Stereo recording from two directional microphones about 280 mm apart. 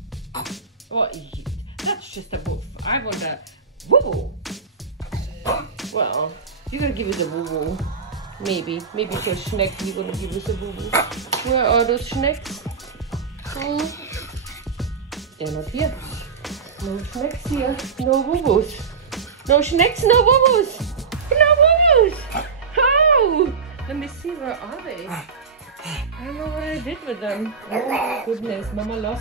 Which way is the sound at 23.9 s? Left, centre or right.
Centre.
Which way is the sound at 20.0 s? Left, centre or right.
Centre.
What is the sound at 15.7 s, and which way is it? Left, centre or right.
A child's voice, centre.